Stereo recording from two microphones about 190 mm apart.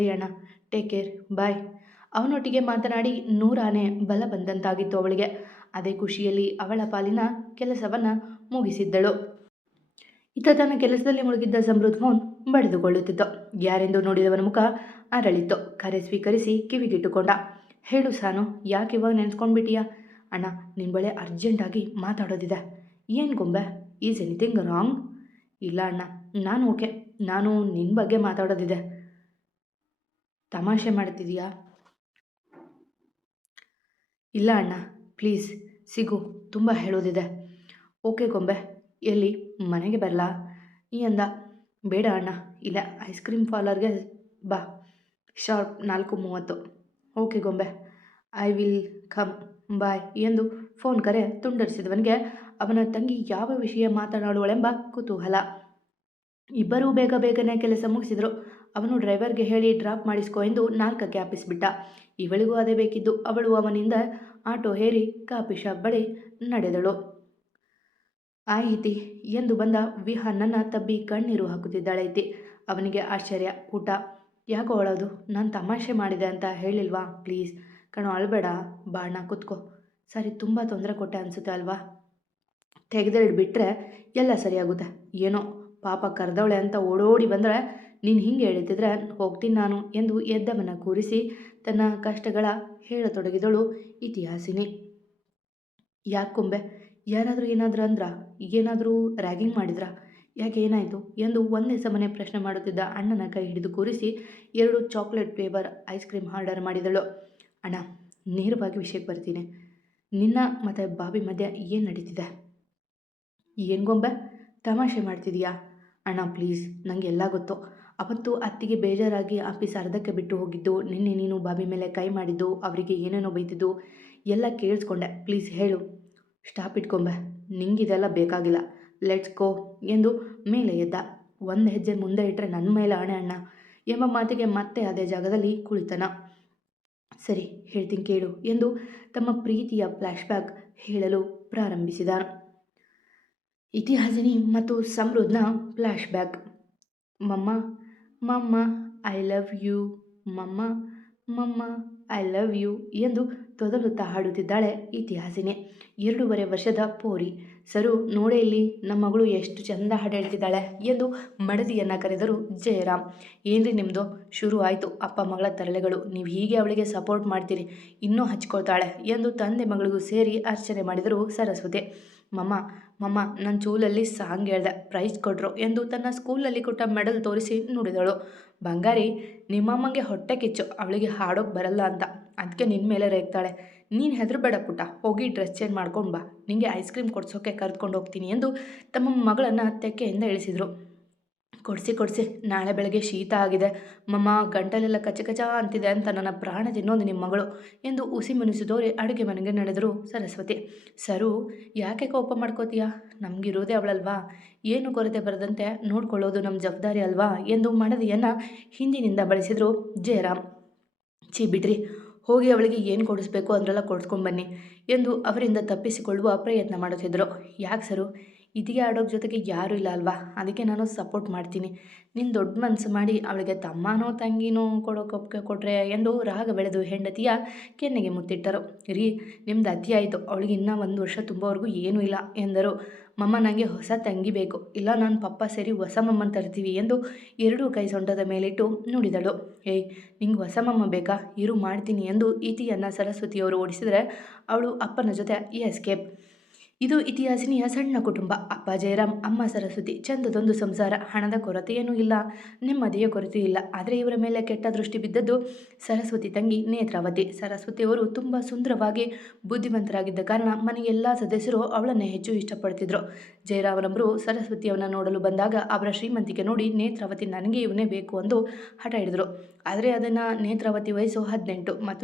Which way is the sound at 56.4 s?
10° left (ahead or behind).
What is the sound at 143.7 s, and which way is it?
A woman's voice, 20° left (ahead or behind).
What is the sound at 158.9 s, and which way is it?
A woman's voice, 5° left (ahead or behind).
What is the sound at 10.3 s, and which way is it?
A woman's voice, 10° left (ahead or behind).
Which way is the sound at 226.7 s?
5° left (ahead or behind).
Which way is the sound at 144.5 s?
10° left (ahead or behind).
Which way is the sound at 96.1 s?
10° left (ahead or behind).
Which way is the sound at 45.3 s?
10° left (ahead or behind).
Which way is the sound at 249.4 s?
5° left (ahead or behind).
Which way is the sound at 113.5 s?
10° left (ahead or behind).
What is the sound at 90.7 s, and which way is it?
Speech, 10° left (ahead or behind).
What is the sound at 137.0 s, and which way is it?
A woman's voice, 10° left (ahead or behind).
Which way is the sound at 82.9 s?
10° left (ahead or behind).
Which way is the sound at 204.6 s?
5° left (ahead or behind).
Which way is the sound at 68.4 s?
15° left (ahead or behind).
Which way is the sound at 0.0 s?
5° left (ahead or behind).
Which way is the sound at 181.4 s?
5° left (ahead or behind).